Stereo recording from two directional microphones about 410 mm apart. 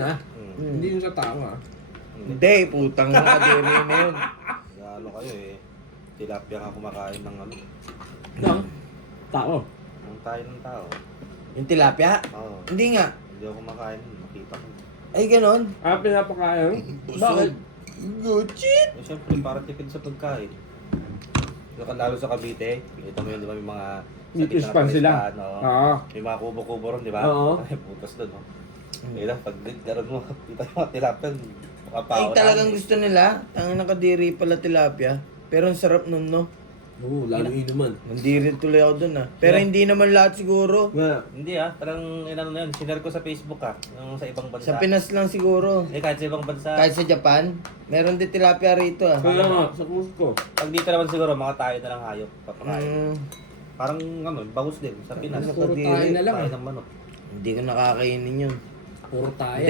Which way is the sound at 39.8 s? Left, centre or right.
Right.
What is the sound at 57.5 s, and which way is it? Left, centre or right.
Speech, right.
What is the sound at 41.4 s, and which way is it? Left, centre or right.
Speech, centre.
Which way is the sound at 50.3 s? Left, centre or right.
Centre.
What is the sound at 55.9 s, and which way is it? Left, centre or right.
A man's voice, left.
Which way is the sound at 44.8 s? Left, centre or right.
Right.